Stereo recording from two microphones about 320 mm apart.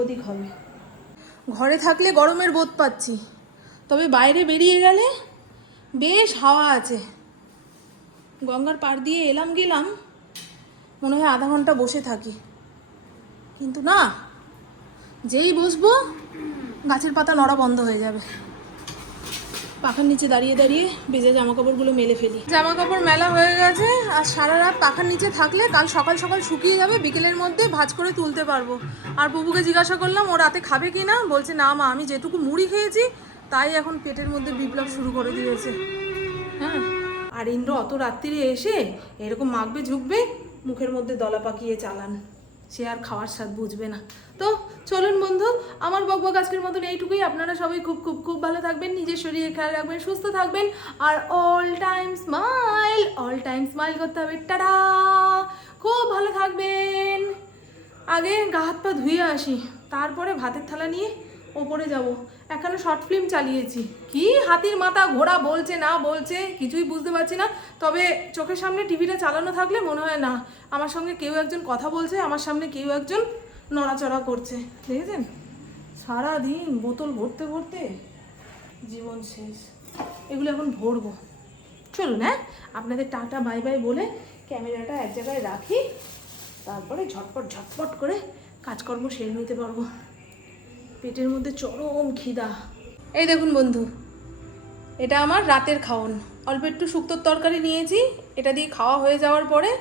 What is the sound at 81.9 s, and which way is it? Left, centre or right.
A woman's voice, centre.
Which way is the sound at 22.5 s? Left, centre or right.
Centre.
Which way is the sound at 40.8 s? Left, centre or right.
Centre.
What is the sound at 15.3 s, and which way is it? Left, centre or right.
A woman's voice, centre.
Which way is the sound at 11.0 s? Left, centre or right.
Centre.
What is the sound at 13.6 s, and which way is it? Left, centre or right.
A woman's voice, centre.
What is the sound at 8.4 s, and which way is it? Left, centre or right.
A woman's voice, centre.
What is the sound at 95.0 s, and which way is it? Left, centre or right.
A woman's voice, centre.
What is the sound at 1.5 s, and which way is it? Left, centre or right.
A woman's voice, centre.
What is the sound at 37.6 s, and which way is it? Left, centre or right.
A woman's voice, centre.